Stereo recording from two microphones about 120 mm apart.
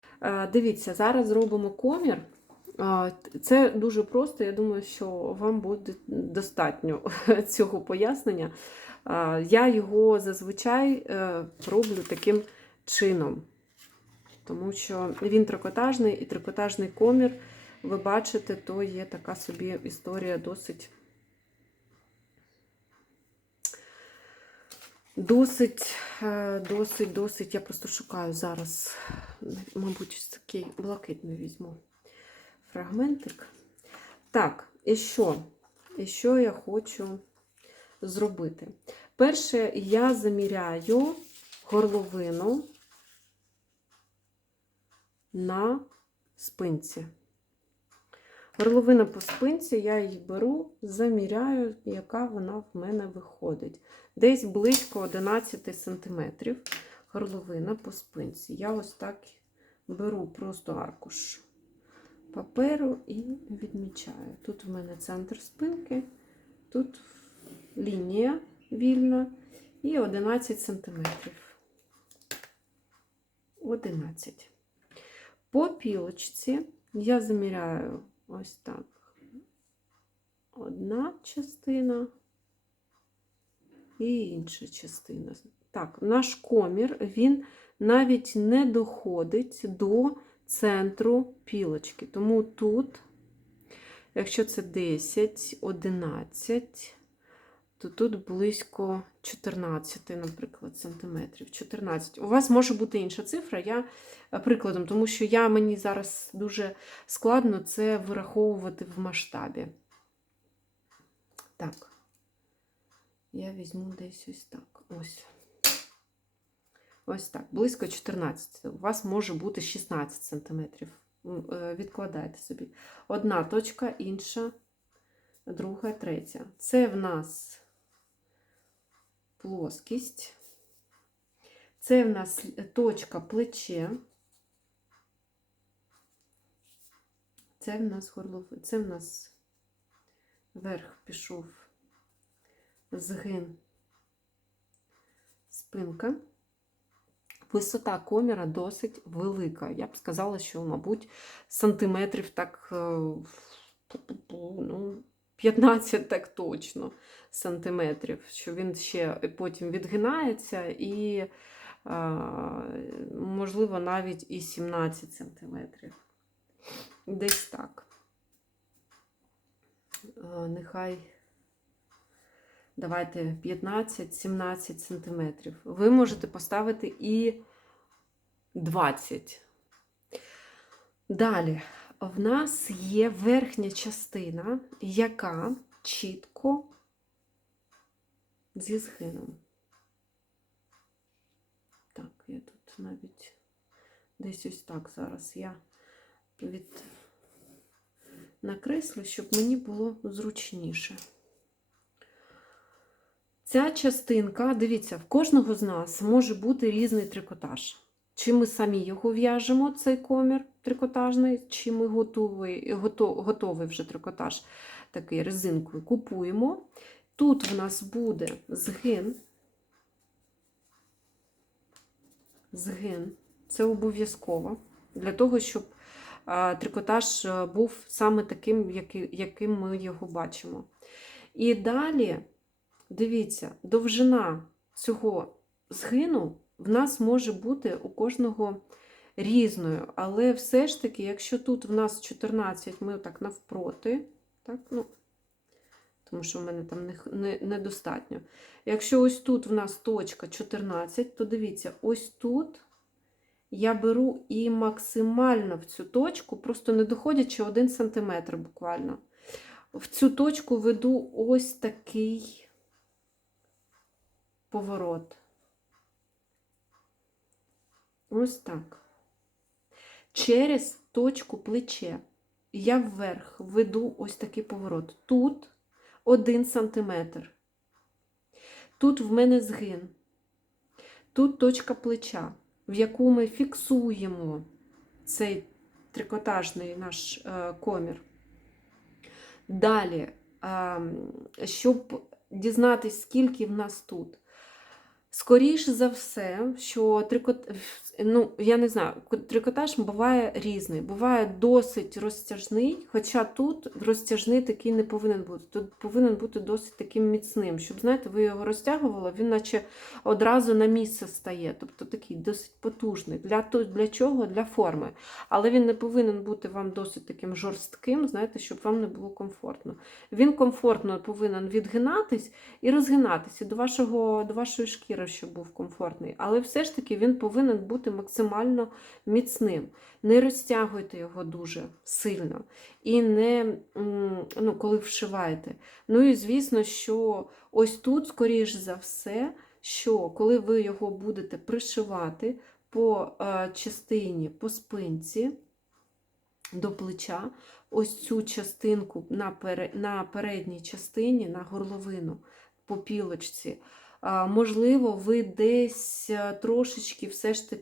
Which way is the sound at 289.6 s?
5° left (ahead or behind).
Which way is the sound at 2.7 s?
30° left (ahead or behind).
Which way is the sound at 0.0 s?
10° left (ahead or behind).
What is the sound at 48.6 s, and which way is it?
Speech, 15° left (ahead or behind).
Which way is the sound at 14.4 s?
15° left (ahead or behind).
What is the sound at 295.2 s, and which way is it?
Speech, 5° left (ahead or behind).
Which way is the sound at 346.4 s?
10° left (ahead or behind).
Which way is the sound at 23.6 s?
30° left (ahead or behind).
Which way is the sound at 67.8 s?
15° left (ahead or behind).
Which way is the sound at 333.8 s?
20° left (ahead or behind).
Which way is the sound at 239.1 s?
5° left (ahead or behind).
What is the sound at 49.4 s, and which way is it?
Speech, 25° left (ahead or behind).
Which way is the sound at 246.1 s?
5° left (ahead or behind).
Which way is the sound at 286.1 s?
5° left (ahead or behind).